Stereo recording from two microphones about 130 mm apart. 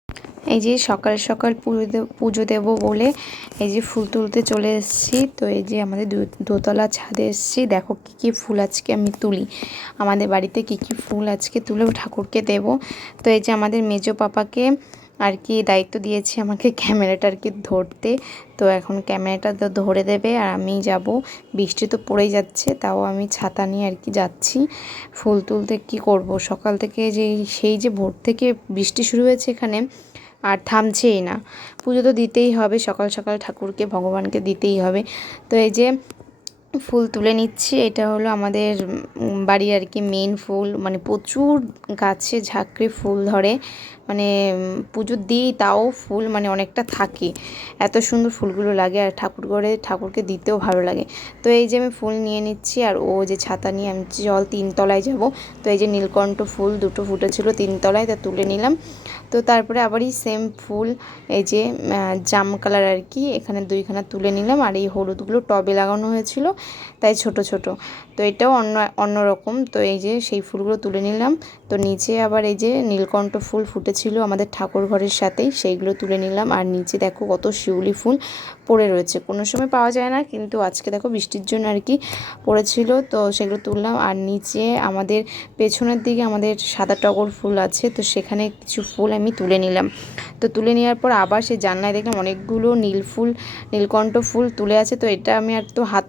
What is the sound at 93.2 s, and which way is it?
A woman's voice, 10° left (ahead or behind).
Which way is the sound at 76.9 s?
20° left (ahead or behind).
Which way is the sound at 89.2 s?
Centre (ahead or behind).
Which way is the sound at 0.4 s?
5° left (ahead or behind).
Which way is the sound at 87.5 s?
15° left (ahead or behind).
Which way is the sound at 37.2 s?
Centre (ahead or behind).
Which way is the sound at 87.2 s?
30° left (ahead or behind).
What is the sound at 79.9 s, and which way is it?
A woman's voice, 5° left (ahead or behind).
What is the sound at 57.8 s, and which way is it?
Speech, 20° left (ahead or behind).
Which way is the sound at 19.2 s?
10° left (ahead or behind).